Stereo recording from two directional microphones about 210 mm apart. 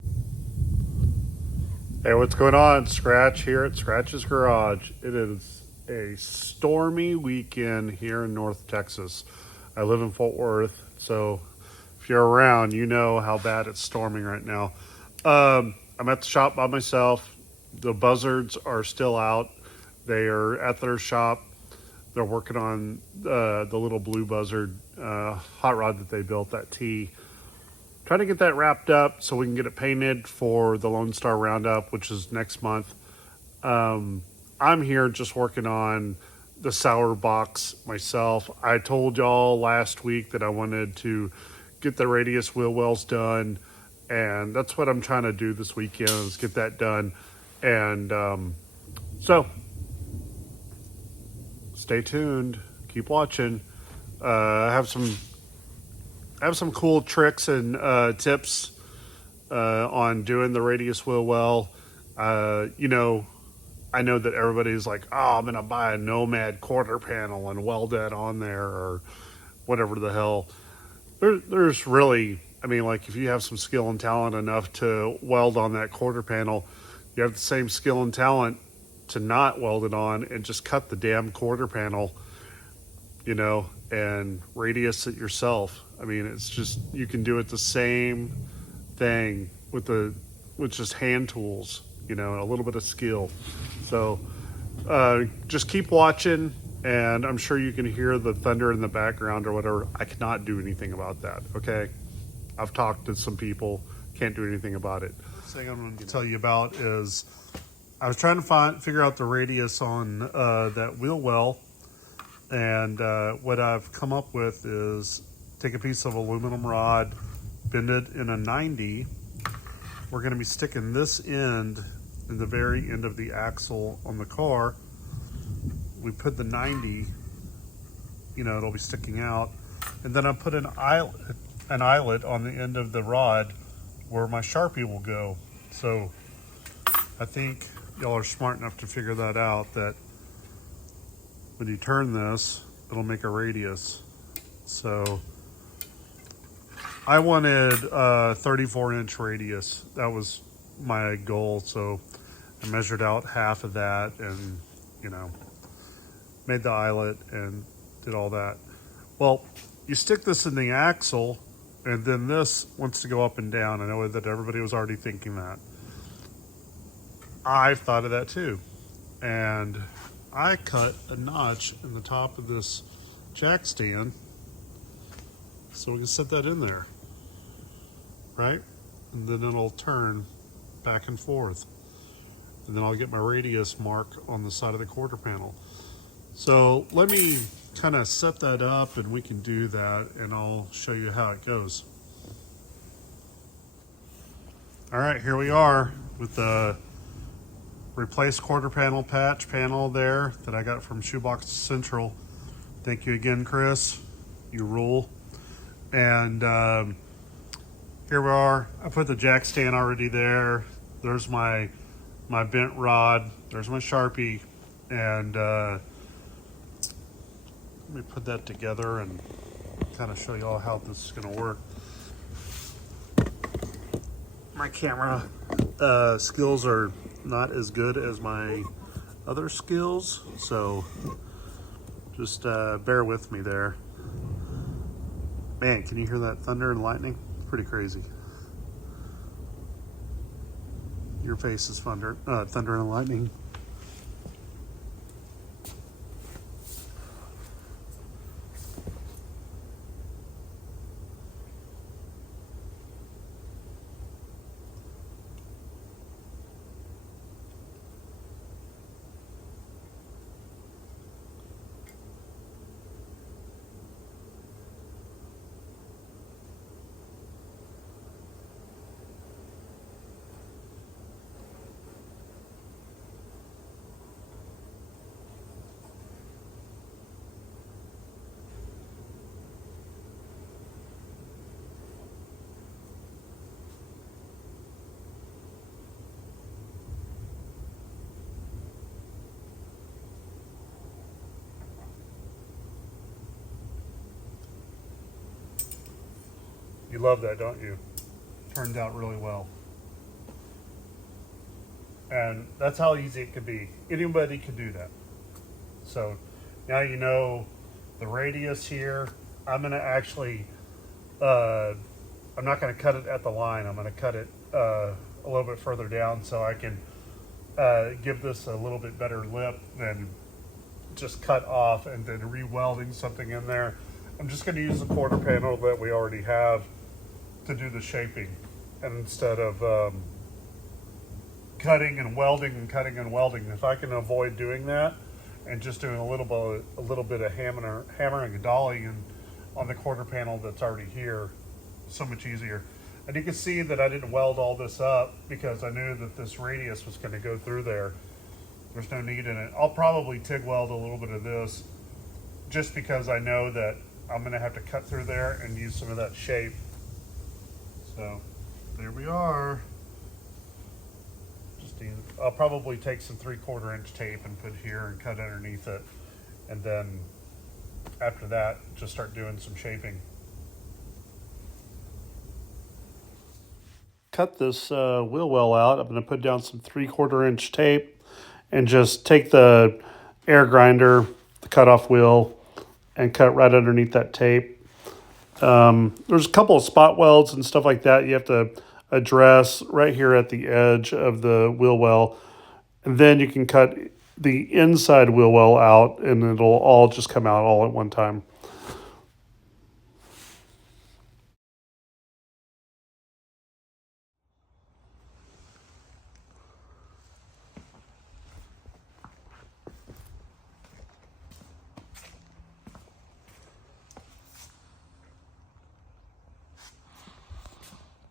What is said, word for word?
Hey, what's going on? Scratch here at Scratch's Garage. It is a stormy weekend here in North Texas. I live in Fort Worth, so if you're around, you know how bad it's storming right now. Um, I'm at the shop by myself. The buzzards are still out. They are at their shop. They're working on uh, the little blue buzzard uh, hot rod that they built, that T. Trying to get that wrapped up so we can get it painted for the Lone Star Roundup, which is next month. Um, I'm here just working on the sour box myself. I told y'all last week that I wanted to get the radius wheel wells done, and that's what I'm trying to do this weekend, is get that done. And um, so stay tuned, keep watching. Uh, I have some I have some cool tricks and uh, tips uh, on doing the radius wheel well. Uh, you know, I know that everybody's like, oh, I'm gonna buy a Nomad quarter panel and weld that on there or whatever the hell. There, there's really, I mean, like if you have some skill and talent enough to weld on that quarter panel, you have the same skill and talent to not weld it on and just cut the damn quarter panel, you know, and radius it yourself. I mean, it's just, you can do it the same thing with the, with just hand tools, you know, a little bit of skill. So uh, just keep watching, and I'm sure you can hear the thunder in the background or whatever. I cannot do anything about that, okay? I've talked to some people, can't do anything about it. The thing I'm going to tell you about is I was trying to find, figure out the radius on uh, that wheel well, and uh, what I've come up with is take a piece of aluminum rod, bend it in a ninety. We're going to be sticking this end in the very end of the axle on the car. We put the ninety, you know, it'll be sticking out, and then I put an eyelet, an eyelet on the end of the rod where my Sharpie will go. So I think y'all are smart enough to figure that out, that when you turn this, it'll make a radius. So I wanted a thirty-four inch radius. That was my goal. So I measured out half of that and, you know, made the eyelet and did all that. Well, you stick this in the axle, and then this wants to go up and down. I know that everybody was already thinking that. I thought of that too. And I cut a notch in the top of this jack stand so we can set that in there, right? And then it'll turn back and forth. And then I'll get my radius mark on the side of the quarter panel. So let me kind of set that up and we can do that, and I'll show you how it goes. All right, here we are with the replaced quarter panel patch panel there that I got from Shoebox Central. Thank you again, Chris. You rule. And um, here we are. I put the jack stand already there. There's my my bent rod. There's my Sharpie. And uh, Let me put that together and kind of show you all how this is going to work. My camera uh, skills are not as good as my other skills, so just uh, bear with me there. Man, can you hear that thunder and lightning? Pretty crazy. Your face is thunder, uh, thunder and lightning. You love that, don't you? Turned out really well. And that's how easy it could be. Anybody could do that. So now you know the radius here. I'm gonna actually, uh, I'm not gonna cut it at the line. I'm gonna cut it uh, a little bit further down so I can uh, give this a little bit better lip than just cut off and then re-welding something in there. I'm just gonna use the quarter panel that we already have to do the shaping, and instead of um, cutting and welding and cutting and welding, if I can avoid doing that and just doing a little bit, a little bit of hammer, hammering and dollying and on the quarter panel that's already here, so much easier. And you can see that I didn't weld all this up because I knew that this radius was going to go through there. There's no need in it. I'll probably TIG weld a little bit of this just because I know that I'm going to have to cut through there and use some of that shape. So there we are. Just need, I'll probably take some three quarter inch tape and put here and cut underneath it. And then after that, just start doing some shaping. Cut this uh, wheel well out. I'm gonna put down some three quarter inch tape and just take the air grinder, the cutoff wheel, and cut right underneath that tape. Um, there's a couple of spot welds and stuff like that you have to address right here at the edge of the wheel well. And then you can cut the inside wheel well out and it'll all just come out all at one time.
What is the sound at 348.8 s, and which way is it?
Speech, centre (ahead or behind).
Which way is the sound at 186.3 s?
25° left (ahead or behind).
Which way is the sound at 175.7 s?
30° left (ahead or behind).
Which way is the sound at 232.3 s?
10° right (ahead or behind).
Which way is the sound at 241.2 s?
20° right (ahead or behind).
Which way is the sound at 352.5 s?
Centre (ahead or behind).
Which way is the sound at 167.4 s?
10° left (ahead or behind).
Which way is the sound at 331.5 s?
Centre (ahead or behind).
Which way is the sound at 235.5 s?
15° right (ahead or behind).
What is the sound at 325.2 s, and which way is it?
A man's voice, 10° right (ahead or behind).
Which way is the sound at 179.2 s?
25° left (ahead or behind).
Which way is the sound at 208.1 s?
5° left (ahead or behind).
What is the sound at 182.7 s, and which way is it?
Speech, 25° left (ahead or behind).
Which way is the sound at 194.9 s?
Centre (ahead or behind).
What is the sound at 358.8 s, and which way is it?
Speech, 5° right (ahead or behind).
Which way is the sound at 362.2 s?
5° right (ahead or behind).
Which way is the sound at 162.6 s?
10° left (ahead or behind).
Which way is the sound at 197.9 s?
10° left (ahead or behind).